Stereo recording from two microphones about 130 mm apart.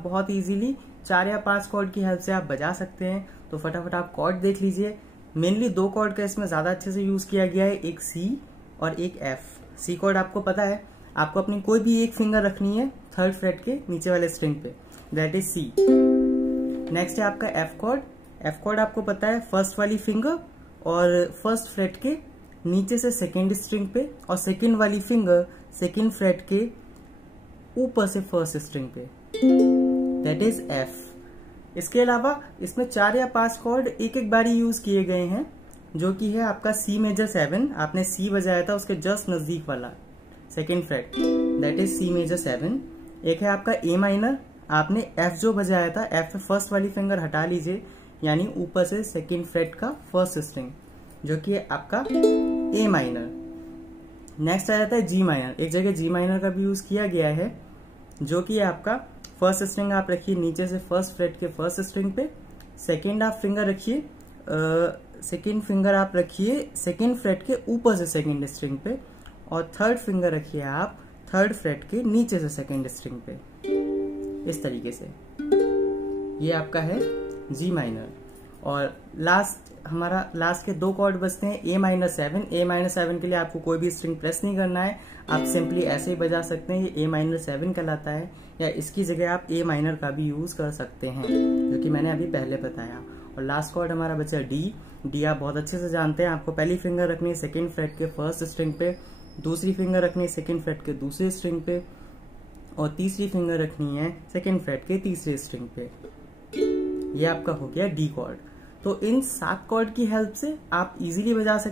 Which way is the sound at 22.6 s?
20° left (ahead or behind).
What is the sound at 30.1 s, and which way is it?
A woman's voice, 25° left (ahead or behind).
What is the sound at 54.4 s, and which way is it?
Speech, 20° left (ahead or behind).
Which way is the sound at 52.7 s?
20° left (ahead or behind).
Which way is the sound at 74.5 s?
20° left (ahead or behind).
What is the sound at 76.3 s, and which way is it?
Speech, 30° left (ahead or behind).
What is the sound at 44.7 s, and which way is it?
Speech, 20° left (ahead or behind).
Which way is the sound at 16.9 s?
20° left (ahead or behind).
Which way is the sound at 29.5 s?
45° left (ahead or behind).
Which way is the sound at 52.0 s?
50° left (ahead or behind).